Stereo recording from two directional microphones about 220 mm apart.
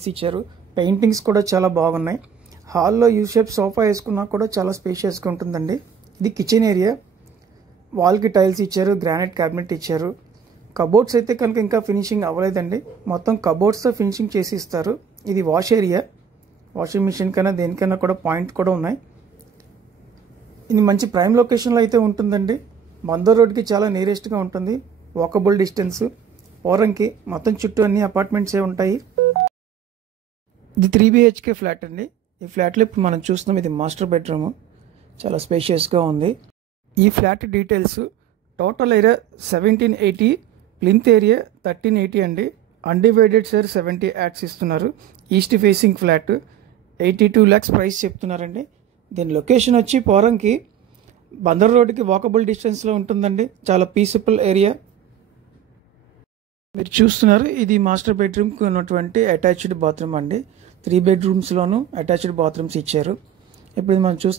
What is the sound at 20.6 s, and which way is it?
Speech, 15° right (ahead or behind).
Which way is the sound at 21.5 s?
15° right (ahead or behind).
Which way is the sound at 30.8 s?
40° right (ahead or behind).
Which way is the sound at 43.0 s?
45° right (ahead or behind).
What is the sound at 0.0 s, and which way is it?
Speech, 25° right (ahead or behind).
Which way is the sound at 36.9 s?
45° right (ahead or behind).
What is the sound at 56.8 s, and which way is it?
Speech, 35° right (ahead or behind).